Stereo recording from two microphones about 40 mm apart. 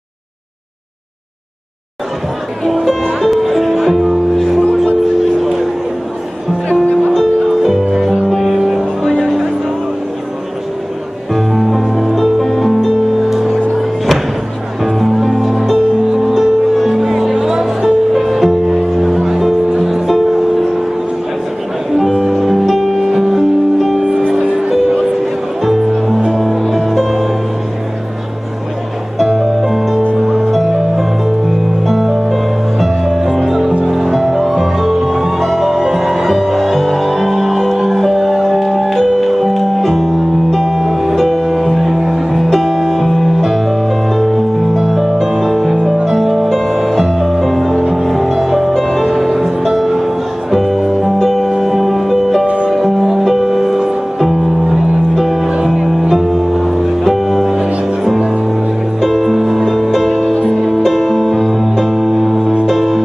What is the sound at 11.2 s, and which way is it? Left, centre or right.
Music, centre.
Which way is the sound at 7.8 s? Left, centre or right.
Centre.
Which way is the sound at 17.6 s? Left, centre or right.
Centre.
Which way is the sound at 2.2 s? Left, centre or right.
Centre.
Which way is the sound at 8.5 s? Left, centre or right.
Centre.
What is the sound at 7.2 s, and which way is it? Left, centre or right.
Music, centre.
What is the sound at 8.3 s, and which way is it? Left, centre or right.
Music, centre.